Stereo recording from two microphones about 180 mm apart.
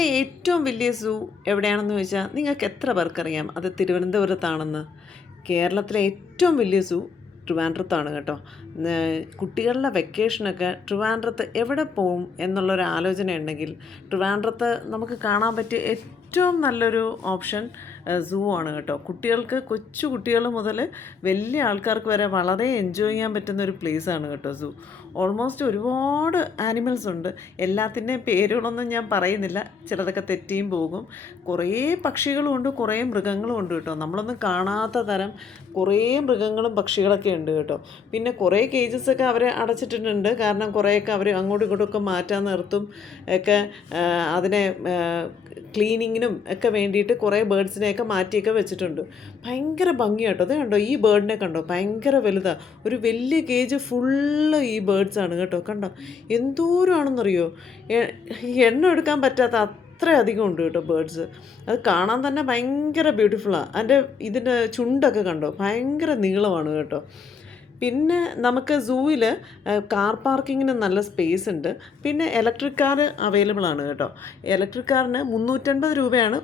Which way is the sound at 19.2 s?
10° left (ahead or behind).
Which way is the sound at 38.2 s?
5° left (ahead or behind).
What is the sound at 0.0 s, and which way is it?
A woman's voice, centre (ahead or behind).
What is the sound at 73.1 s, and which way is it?
Speech, 35° left (ahead or behind).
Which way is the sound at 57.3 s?
Centre (ahead or behind).